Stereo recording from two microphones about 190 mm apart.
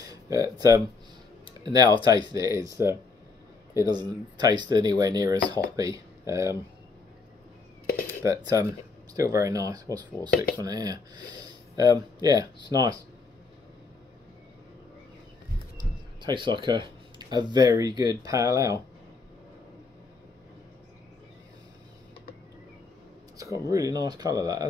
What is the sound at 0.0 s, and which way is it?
Speech, 20° right (ahead or behind).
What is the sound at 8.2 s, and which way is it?
Speech, 15° right (ahead or behind).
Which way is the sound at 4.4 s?
20° right (ahead or behind).